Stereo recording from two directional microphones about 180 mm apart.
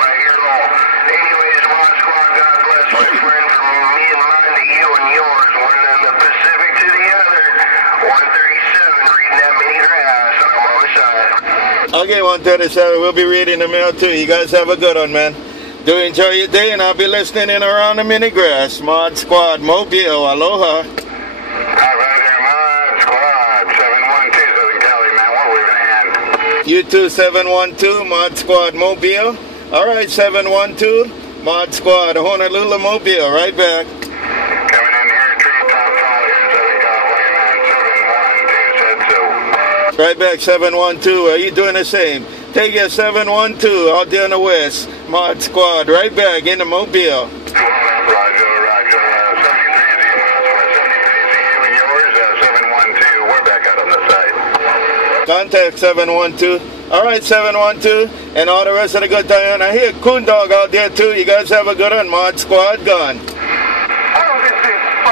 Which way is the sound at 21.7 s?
45° right (ahead or behind).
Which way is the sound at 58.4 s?
25° right (ahead or behind).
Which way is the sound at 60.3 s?
30° right (ahead or behind).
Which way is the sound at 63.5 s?
45° right (ahead or behind).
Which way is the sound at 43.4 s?
30° right (ahead or behind).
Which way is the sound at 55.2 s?
30° right (ahead or behind).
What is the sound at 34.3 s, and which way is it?
Music, 45° right (ahead or behind).